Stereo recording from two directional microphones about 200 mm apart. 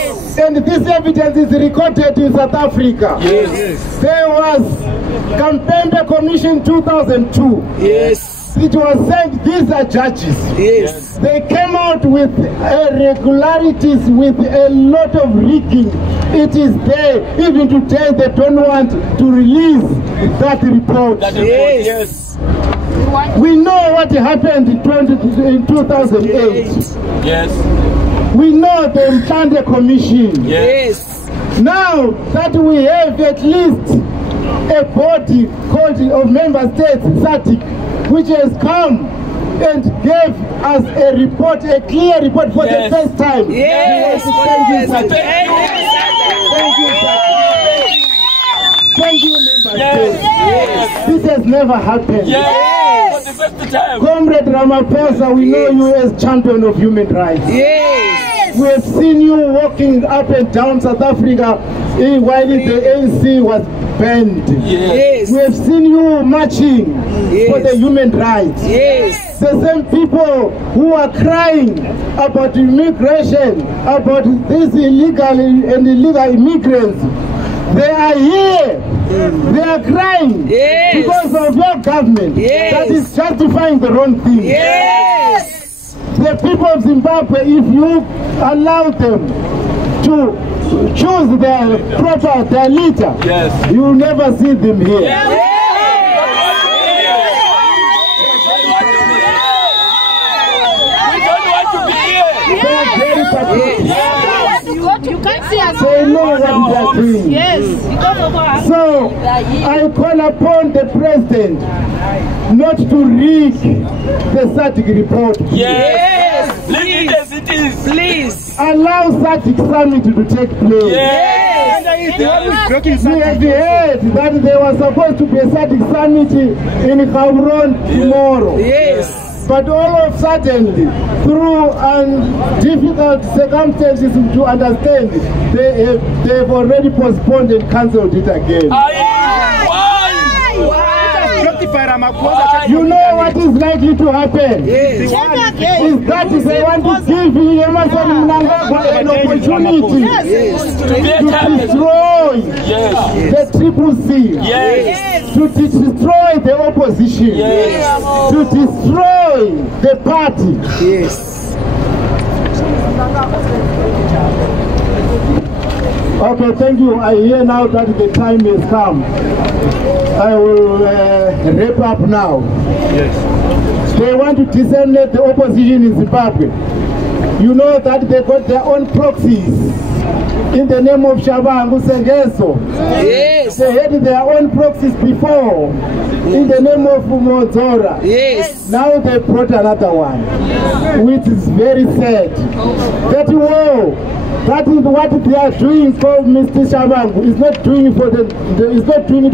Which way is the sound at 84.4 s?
45° right (ahead or behind).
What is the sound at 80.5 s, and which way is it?
Speech, 50° right (ahead or behind).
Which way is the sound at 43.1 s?
Centre (ahead or behind).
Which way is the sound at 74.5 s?
Centre (ahead or behind).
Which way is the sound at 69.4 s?
5° right (ahead or behind).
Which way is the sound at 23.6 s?
5° right (ahead or behind).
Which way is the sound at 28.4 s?
5° right (ahead or behind).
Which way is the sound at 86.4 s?
5° right (ahead or behind).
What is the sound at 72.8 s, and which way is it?
A man's voice, centre (ahead or behind).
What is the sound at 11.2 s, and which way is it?
A man's voice, 5° right (ahead or behind).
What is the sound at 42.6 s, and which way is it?
A man's voice, 20° left (ahead or behind).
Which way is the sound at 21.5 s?
45° right (ahead or behind).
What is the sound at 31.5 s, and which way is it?
A man's voice, 5° right (ahead or behind).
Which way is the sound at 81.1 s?
Centre (ahead or behind).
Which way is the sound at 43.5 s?
50° right (ahead or behind).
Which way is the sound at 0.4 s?
Centre (ahead or behind).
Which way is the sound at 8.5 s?
5° right (ahead or behind).